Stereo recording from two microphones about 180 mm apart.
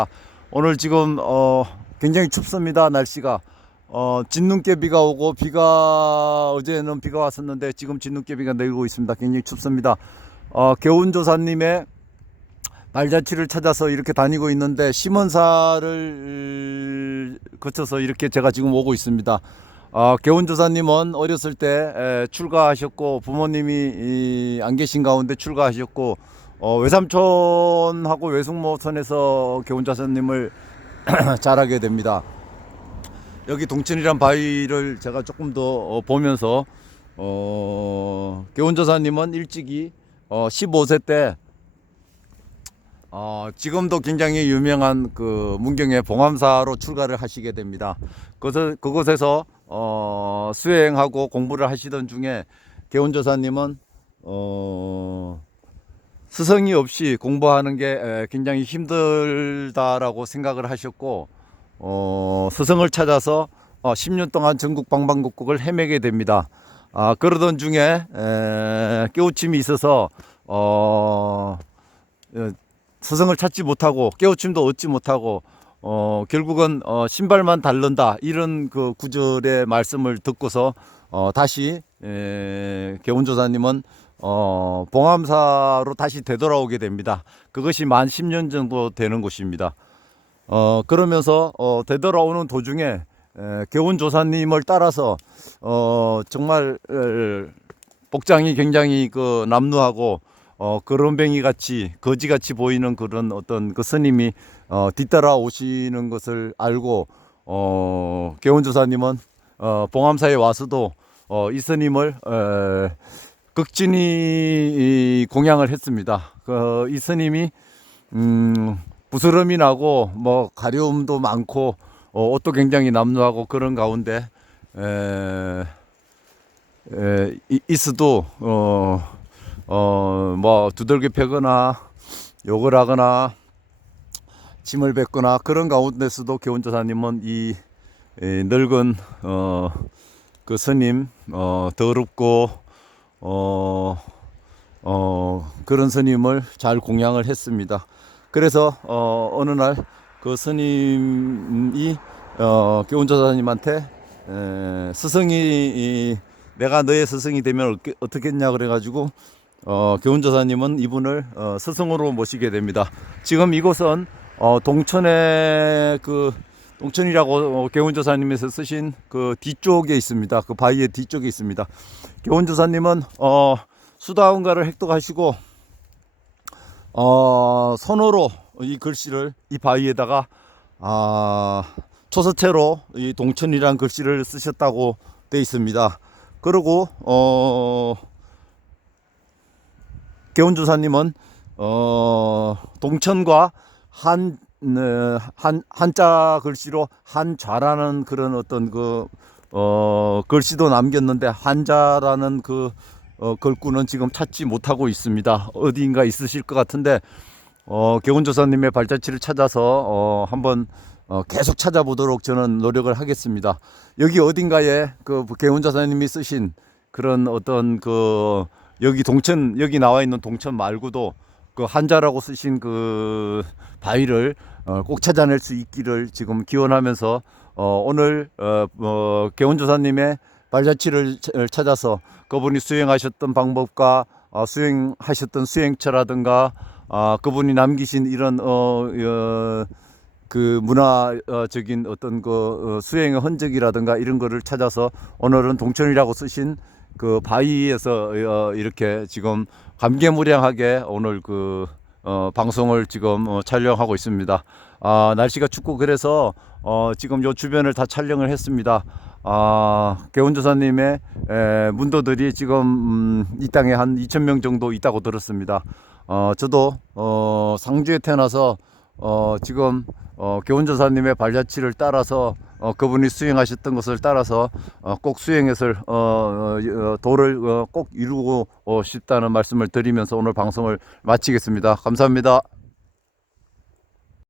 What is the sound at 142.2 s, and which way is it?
A man's voice, 5° left (ahead or behind).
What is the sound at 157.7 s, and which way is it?
Speech, 5° right (ahead or behind).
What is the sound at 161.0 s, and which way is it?
Speech, 15° right (ahead or behind).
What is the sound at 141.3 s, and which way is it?
Speech, centre (ahead or behind).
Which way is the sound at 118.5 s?
10° right (ahead or behind).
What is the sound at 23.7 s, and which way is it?
Speech, 15° right (ahead or behind).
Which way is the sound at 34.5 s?
15° left (ahead or behind).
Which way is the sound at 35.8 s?
Centre (ahead or behind).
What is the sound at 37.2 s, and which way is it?
Speech, 30° left (ahead or behind).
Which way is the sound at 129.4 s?
5° right (ahead or behind).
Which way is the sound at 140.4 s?
25° right (ahead or behind).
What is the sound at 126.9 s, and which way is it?
Speech, 10° right (ahead or behind).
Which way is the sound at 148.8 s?
10° right (ahead or behind).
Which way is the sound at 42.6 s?
10° right (ahead or behind).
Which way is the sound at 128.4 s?
10° left (ahead or behind).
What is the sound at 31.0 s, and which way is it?
A man's voice, 10° right (ahead or behind).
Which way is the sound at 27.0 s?
10° right (ahead or behind).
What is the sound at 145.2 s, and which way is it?
Speech, 20° right (ahead or behind).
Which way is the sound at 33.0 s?
Centre (ahead or behind).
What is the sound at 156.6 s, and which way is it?
A man's voice, 10° left (ahead or behind).